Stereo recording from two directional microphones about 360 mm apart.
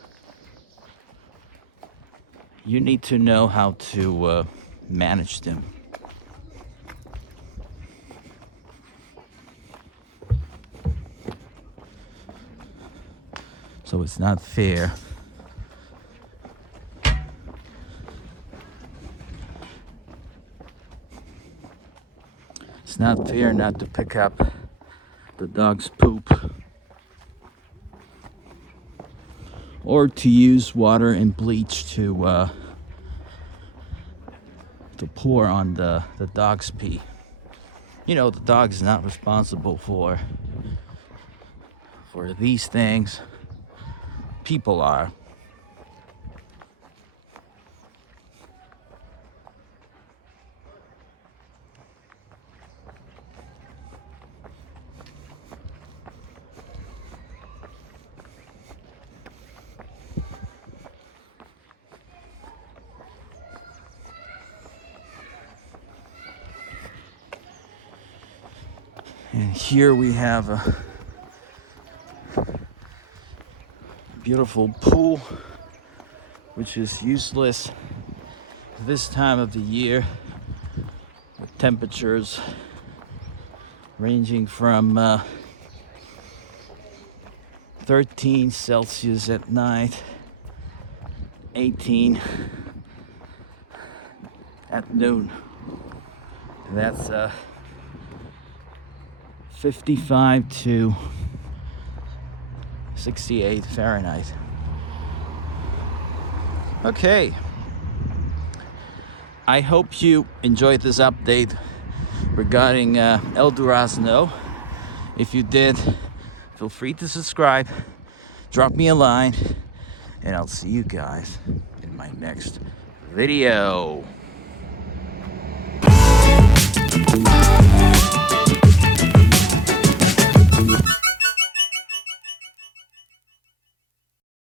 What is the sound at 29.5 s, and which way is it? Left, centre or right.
Speech, centre.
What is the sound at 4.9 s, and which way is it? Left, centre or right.
Speech, centre.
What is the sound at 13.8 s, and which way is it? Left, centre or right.
Speech, centre.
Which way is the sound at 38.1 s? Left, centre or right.
Centre.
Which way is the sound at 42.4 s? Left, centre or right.
Centre.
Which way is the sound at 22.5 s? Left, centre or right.
Centre.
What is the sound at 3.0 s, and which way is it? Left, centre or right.
Speech, centre.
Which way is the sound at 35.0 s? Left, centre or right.
Centre.